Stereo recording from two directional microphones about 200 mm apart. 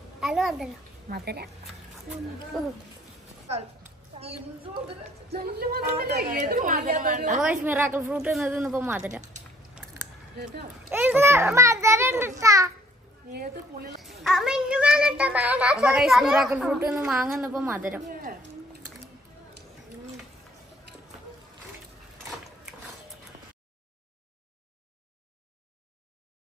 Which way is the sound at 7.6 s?
10° right (ahead or behind).